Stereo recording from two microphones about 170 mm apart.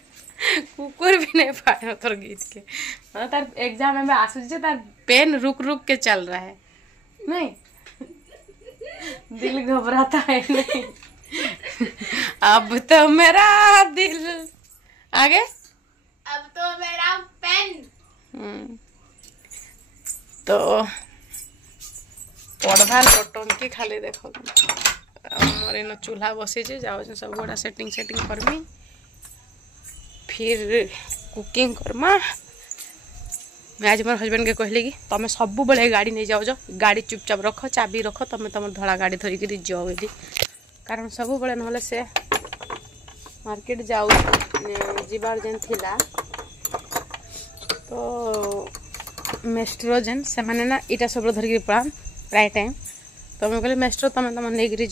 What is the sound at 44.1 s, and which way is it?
Speech, 25° right (ahead or behind).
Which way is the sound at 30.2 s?
20° left (ahead or behind).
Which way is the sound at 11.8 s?
5° right (ahead or behind).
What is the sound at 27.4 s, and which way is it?
Speech, 25° left (ahead or behind).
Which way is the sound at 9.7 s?
30° right (ahead or behind).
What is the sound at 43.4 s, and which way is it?
Speech, centre (ahead or behind).